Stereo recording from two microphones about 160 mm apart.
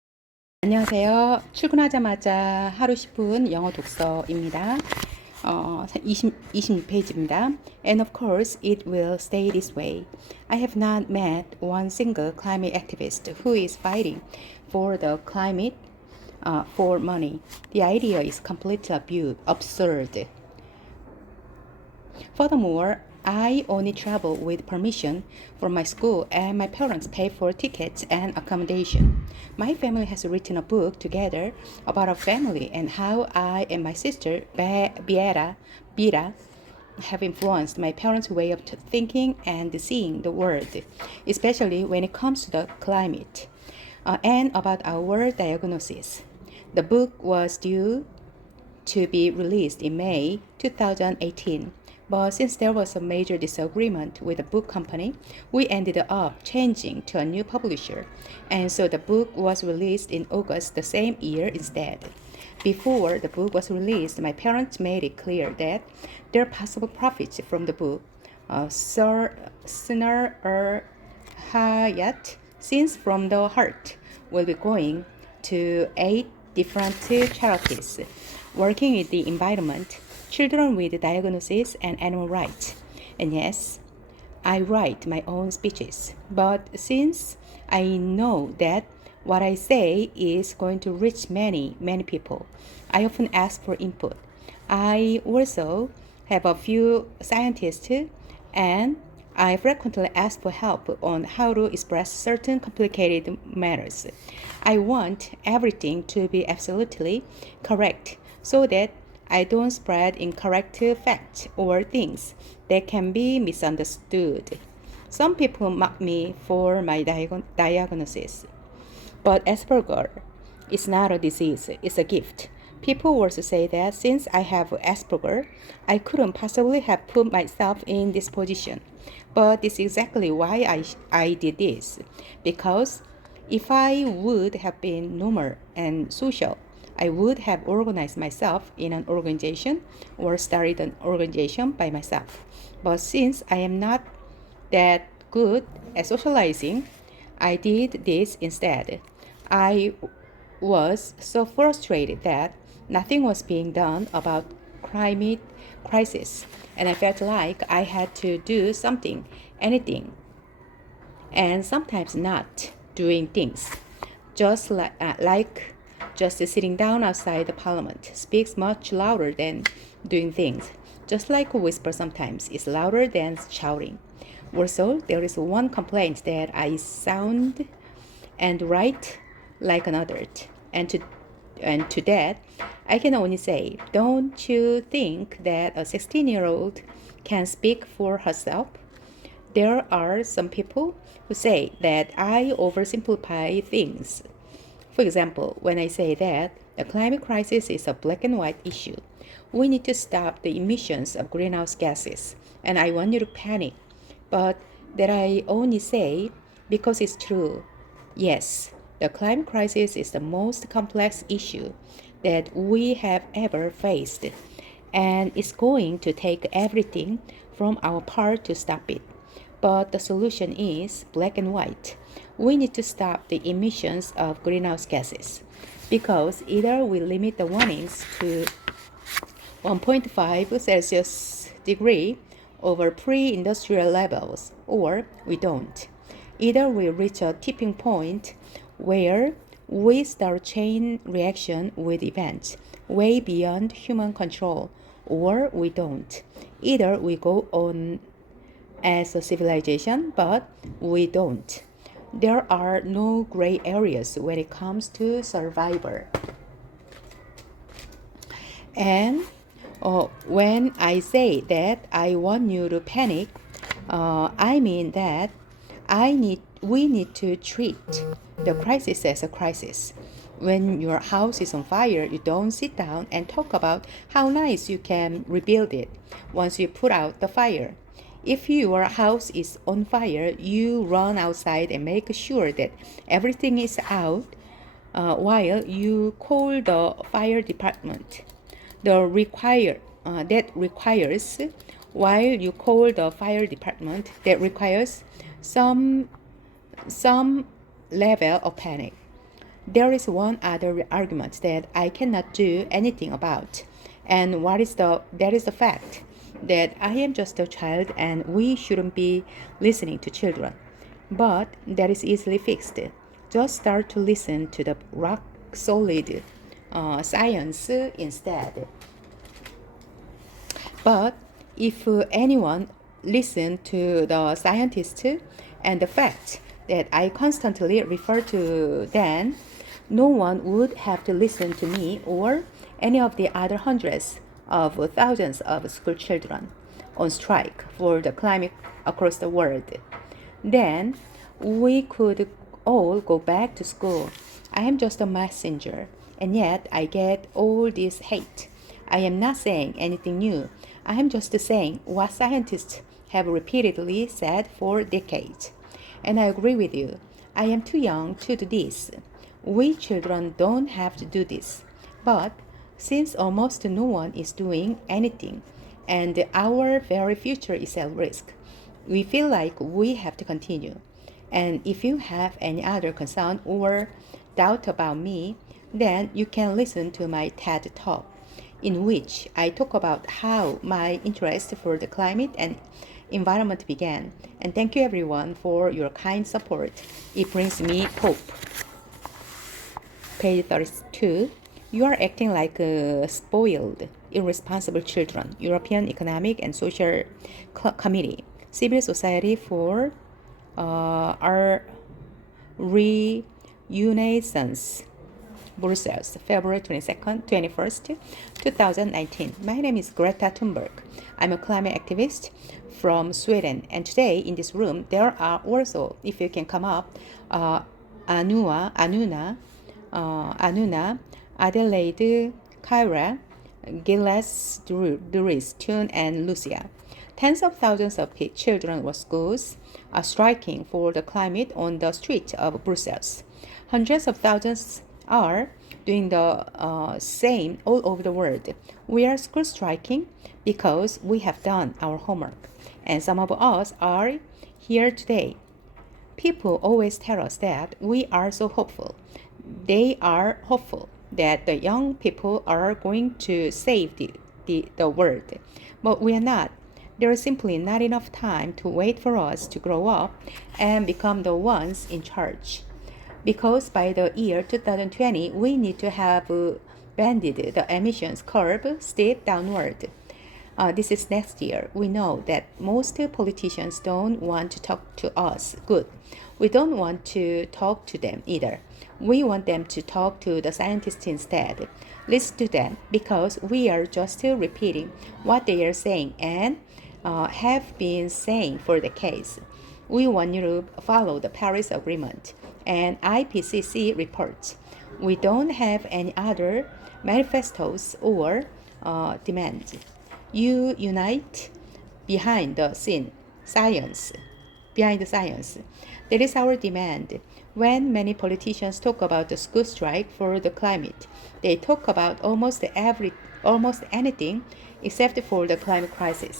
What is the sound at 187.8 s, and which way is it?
A woman's voice, 45° right (ahead or behind).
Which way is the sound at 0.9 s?
40° right (ahead or behind).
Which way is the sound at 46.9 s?
45° right (ahead or behind).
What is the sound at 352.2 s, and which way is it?
A woman's voice, 40° right (ahead or behind).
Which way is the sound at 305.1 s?
45° right (ahead or behind).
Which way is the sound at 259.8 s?
45° right (ahead or behind).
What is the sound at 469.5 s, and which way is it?
Speech, 50° right (ahead or behind).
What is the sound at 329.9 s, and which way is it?
A woman's voice, 30° right (ahead or behind).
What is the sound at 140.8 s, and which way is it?
A woman's voice, 50° right (ahead or behind).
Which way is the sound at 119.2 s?
40° right (ahead or behind).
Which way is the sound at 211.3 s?
45° right (ahead or behind).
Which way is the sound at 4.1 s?
35° right (ahead or behind).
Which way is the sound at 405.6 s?
45° right (ahead or behind).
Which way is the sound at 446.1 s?
45° right (ahead or behind).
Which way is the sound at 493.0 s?
50° right (ahead or behind).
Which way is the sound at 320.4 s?
50° right (ahead or behind).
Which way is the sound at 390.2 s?
45° right (ahead or behind).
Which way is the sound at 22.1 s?
40° right (ahead or behind).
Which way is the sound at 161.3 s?
45° right (ahead or behind).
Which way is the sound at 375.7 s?
50° right (ahead or behind).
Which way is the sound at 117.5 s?
45° right (ahead or behind).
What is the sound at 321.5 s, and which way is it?
Speech, 45° right (ahead or behind).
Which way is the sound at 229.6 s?
50° right (ahead or behind).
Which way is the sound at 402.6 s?
45° right (ahead or behind).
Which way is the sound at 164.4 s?
45° right (ahead or behind).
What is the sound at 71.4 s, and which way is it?
A woman's voice, 50° right (ahead or behind).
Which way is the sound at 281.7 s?
50° right (ahead or behind).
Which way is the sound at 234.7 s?
45° right (ahead or behind).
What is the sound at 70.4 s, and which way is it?
Squish, 45° right (ahead or behind).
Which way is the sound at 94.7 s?
45° right (ahead or behind).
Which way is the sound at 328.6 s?
40° right (ahead or behind).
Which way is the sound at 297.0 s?
45° right (ahead or behind).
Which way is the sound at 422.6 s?
45° right (ahead or behind).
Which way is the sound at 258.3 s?
45° right (ahead or behind).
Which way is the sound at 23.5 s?
40° right (ahead or behind).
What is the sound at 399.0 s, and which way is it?
A woman's voice, 45° right (ahead or behind).